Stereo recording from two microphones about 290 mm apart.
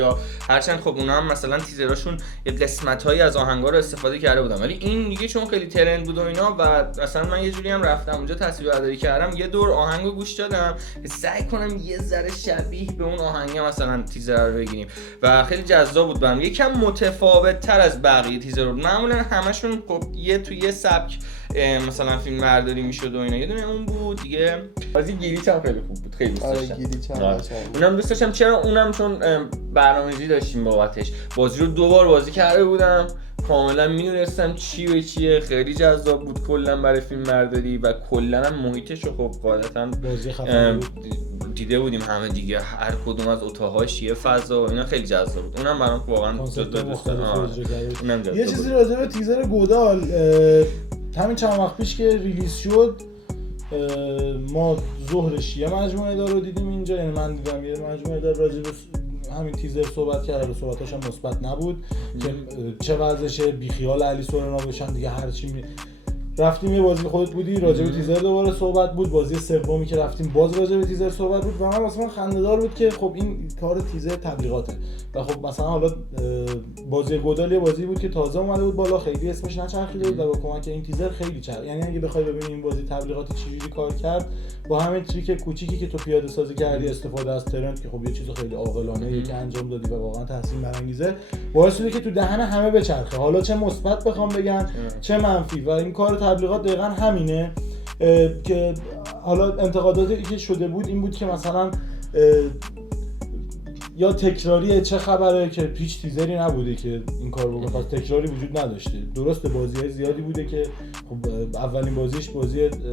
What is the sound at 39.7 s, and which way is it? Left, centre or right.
Speech, right.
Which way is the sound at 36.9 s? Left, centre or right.
Centre.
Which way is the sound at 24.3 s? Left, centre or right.
Right.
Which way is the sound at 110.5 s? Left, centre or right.
Centre.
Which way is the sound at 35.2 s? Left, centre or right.
Right.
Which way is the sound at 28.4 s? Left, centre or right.
Right.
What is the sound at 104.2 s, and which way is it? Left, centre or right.
A man's voice, left.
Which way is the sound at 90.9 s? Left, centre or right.
Left.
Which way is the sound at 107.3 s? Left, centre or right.
Centre.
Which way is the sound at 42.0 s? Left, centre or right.
Right.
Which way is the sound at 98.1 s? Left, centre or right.
Left.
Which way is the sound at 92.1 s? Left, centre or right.
Centre.